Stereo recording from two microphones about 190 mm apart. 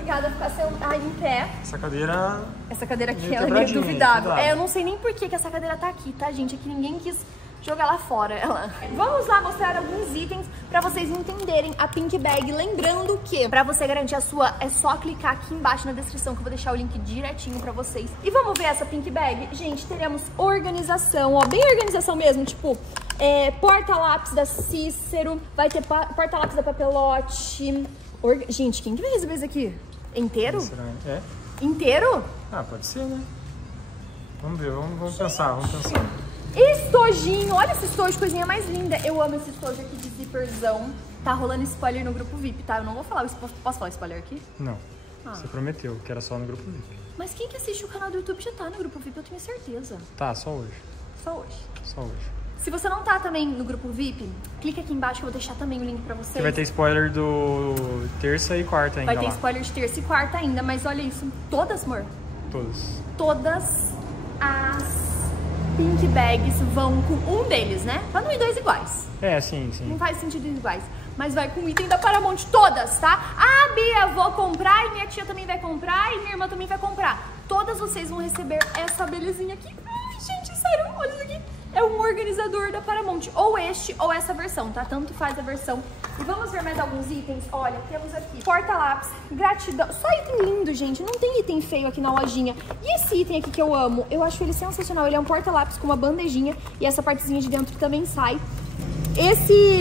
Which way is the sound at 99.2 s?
25° left (ahead or behind).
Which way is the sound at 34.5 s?
10° left (ahead or behind).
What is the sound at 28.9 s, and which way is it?
A woman's voice, 35° left (ahead or behind).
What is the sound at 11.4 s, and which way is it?
A woman's voice, 25° left (ahead or behind).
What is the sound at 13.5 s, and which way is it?
A woman's voice, 5° left (ahead or behind).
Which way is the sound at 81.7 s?
Centre (ahead or behind).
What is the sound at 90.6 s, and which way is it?
A woman's voice, 20° left (ahead or behind).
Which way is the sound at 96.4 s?
30° left (ahead or behind).